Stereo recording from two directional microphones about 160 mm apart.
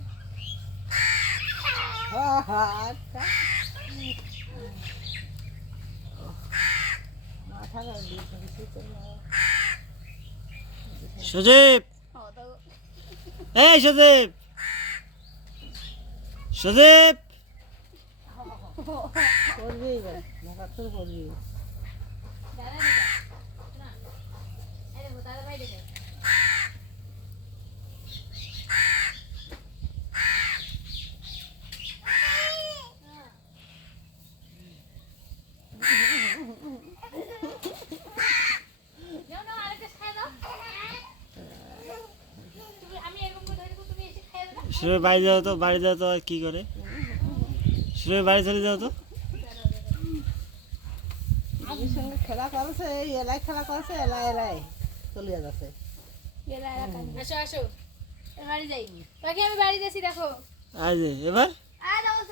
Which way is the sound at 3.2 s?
45° right (ahead or behind).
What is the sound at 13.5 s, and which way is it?
Crow, 40° right (ahead or behind).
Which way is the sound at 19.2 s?
35° right (ahead or behind).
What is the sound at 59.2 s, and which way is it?
Speech, 20° right (ahead or behind).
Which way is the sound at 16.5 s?
45° right (ahead or behind).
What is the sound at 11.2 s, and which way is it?
Speech, 35° right (ahead or behind).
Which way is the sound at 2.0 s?
20° right (ahead or behind).